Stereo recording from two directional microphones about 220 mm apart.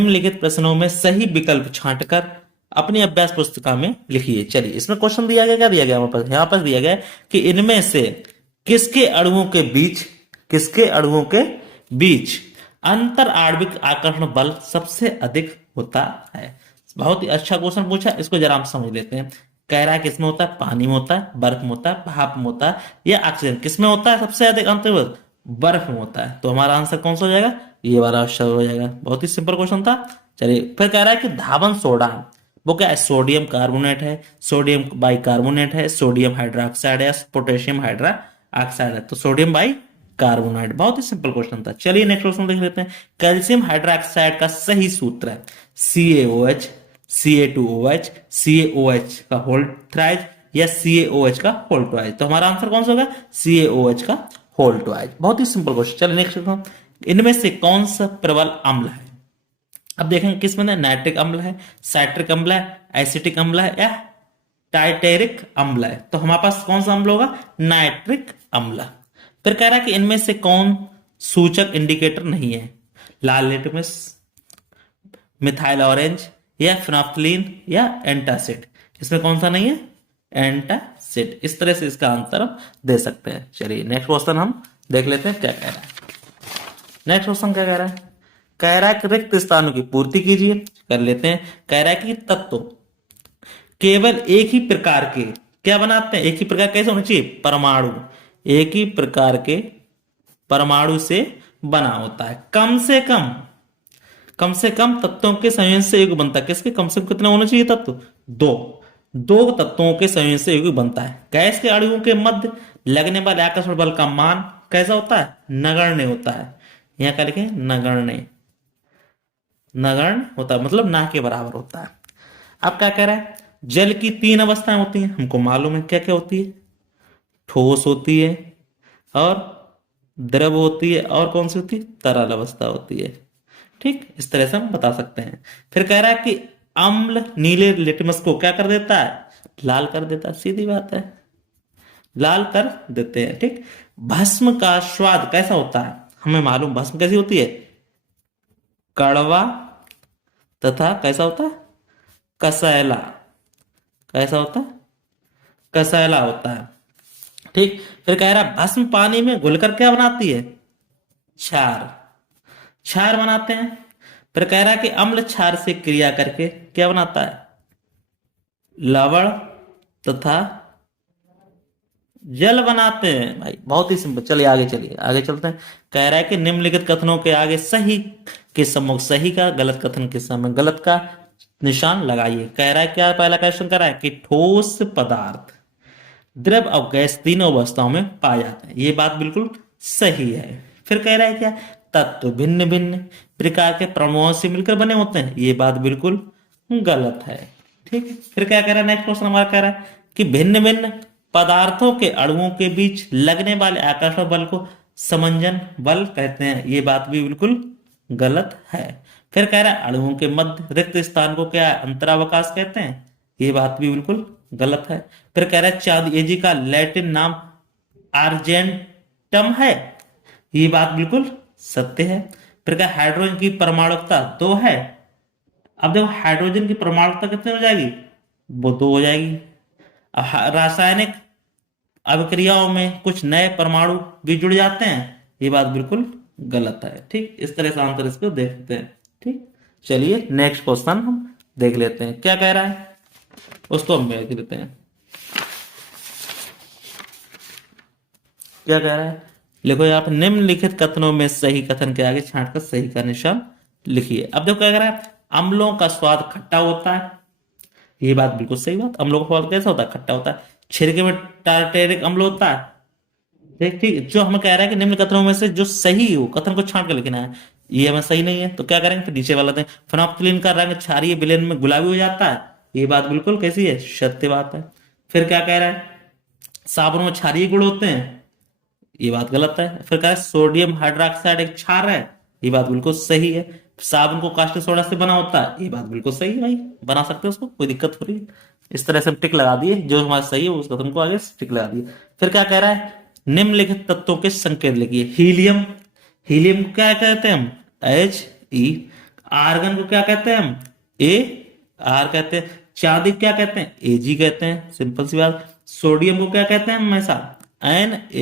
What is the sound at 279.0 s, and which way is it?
Speech, 35° right (ahead or behind).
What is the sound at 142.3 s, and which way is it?
Speech, 35° right (ahead or behind).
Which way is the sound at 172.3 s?
35° right (ahead or behind).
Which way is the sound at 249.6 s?
30° right (ahead or behind).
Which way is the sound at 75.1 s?
35° right (ahead or behind).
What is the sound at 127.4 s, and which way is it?
A man's voice, 35° right (ahead or behind).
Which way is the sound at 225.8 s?
45° right (ahead or behind).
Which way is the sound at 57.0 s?
35° right (ahead or behind).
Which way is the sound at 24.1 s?
35° right (ahead or behind).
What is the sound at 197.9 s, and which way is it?
Speech, 35° right (ahead or behind).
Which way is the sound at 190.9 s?
35° right (ahead or behind).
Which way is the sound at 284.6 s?
35° right (ahead or behind).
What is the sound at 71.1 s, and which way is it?
Speech, 35° right (ahead or behind).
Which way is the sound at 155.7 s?
35° right (ahead or behind).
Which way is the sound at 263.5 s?
40° right (ahead or behind).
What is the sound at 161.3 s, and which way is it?
Speech, 30° right (ahead or behind).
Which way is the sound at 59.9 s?
35° right (ahead or behind).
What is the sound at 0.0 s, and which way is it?
A man's voice, 25° right (ahead or behind).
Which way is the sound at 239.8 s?
20° right (ahead or behind).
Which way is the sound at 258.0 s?
40° right (ahead or behind).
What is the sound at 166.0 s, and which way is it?
A man's voice, 35° right (ahead or behind).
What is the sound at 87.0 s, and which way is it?
Speech, 20° right (ahead or behind).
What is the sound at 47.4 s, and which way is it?
Speech, 35° right (ahead or behind).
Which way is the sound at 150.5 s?
30° right (ahead or behind).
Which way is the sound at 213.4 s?
35° right (ahead or behind).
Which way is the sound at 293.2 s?
30° right (ahead or behind).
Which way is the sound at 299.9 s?
45° right (ahead or behind).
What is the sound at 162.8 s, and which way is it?
Speech, 35° right (ahead or behind).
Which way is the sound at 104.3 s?
30° right (ahead or behind).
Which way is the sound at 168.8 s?
30° right (ahead or behind).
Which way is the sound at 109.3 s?
35° right (ahead or behind).